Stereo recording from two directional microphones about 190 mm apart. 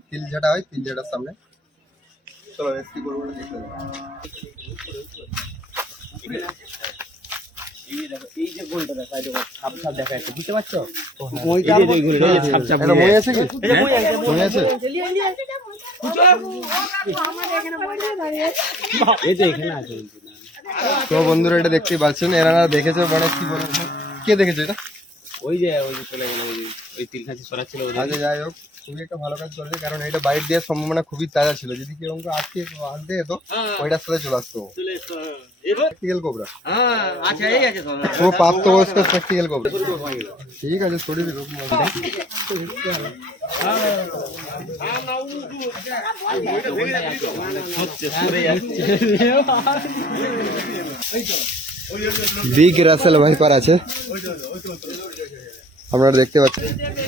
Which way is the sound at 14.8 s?
25° right (ahead or behind).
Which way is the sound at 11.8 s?
35° right (ahead or behind).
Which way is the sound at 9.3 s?
10° right (ahead or behind).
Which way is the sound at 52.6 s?
35° right (ahead or behind).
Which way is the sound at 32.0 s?
15° left (ahead or behind).